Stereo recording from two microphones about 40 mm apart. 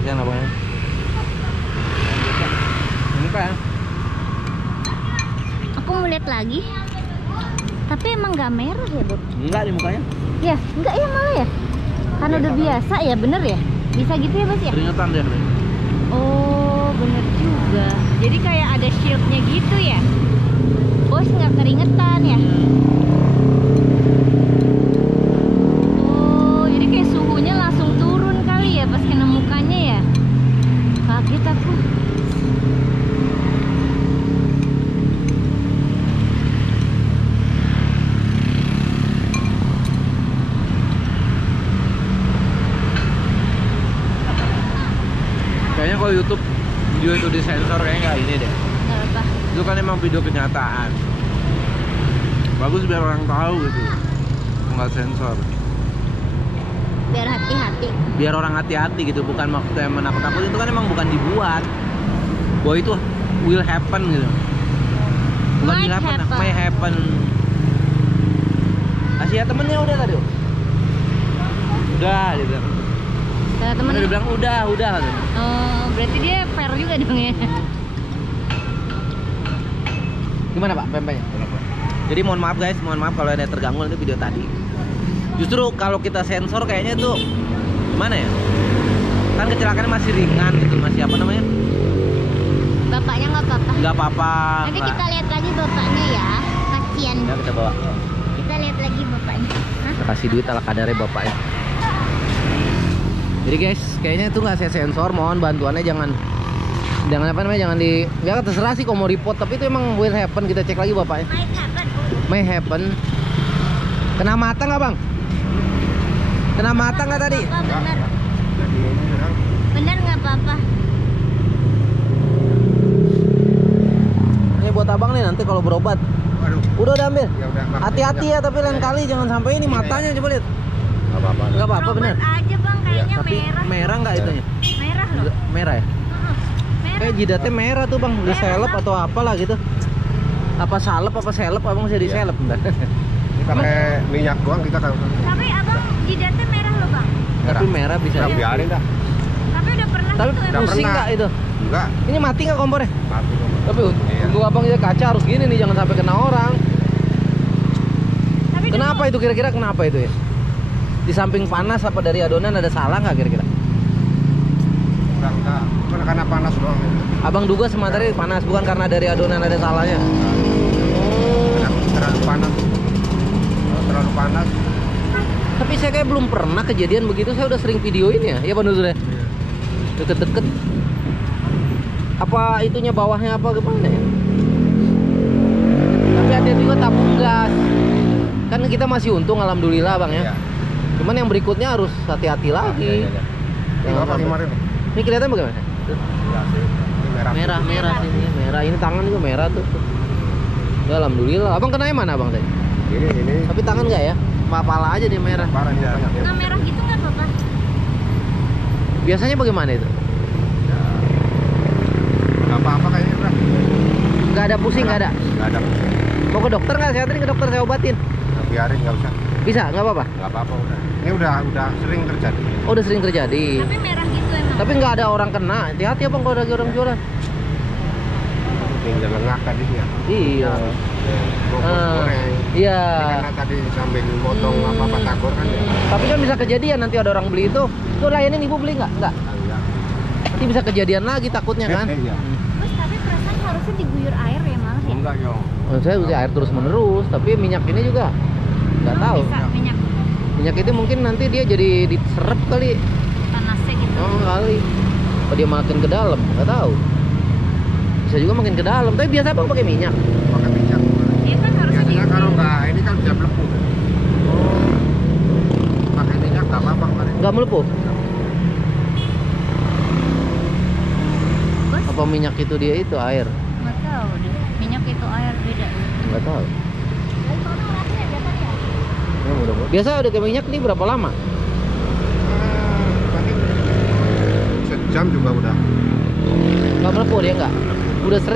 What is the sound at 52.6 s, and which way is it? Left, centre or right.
Speech, left.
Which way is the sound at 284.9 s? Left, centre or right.
Centre.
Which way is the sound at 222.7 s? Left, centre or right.
Left.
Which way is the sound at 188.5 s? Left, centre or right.
Centre.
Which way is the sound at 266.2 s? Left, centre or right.
Left.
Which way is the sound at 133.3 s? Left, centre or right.
Left.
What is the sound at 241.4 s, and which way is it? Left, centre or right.
Speech, centre.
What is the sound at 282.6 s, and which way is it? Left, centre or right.
Sheep, left.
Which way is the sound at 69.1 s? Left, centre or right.
Left.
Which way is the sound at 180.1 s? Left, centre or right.
Centre.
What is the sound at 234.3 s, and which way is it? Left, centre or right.
Speech, left.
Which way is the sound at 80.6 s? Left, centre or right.
Left.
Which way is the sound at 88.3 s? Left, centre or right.
Left.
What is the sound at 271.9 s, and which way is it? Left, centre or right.
Speech, left.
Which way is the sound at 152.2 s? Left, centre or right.
Centre.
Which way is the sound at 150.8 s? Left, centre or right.
Centre.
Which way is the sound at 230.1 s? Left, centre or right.
Left.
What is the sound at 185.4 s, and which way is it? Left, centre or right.
Vehicle, left.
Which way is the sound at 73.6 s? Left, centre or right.
Left.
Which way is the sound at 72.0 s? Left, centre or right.
Left.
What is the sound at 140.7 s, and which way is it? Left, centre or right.
Speech, right.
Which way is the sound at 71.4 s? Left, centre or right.
Left.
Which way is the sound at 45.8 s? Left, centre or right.
Left.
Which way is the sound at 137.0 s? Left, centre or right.
Left.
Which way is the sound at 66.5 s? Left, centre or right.
Left.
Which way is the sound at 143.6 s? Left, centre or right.
Centre.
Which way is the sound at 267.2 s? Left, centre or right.
Left.